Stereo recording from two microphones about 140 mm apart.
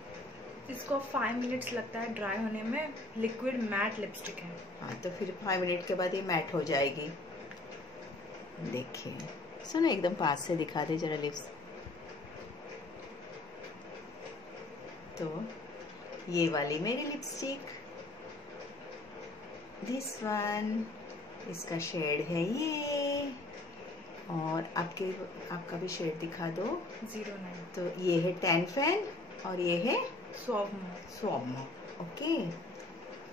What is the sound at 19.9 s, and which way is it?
Speech, 20° left (ahead or behind).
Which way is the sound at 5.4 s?
25° left (ahead or behind).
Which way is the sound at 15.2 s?
25° left (ahead or behind).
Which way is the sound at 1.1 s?
10° right (ahead or behind).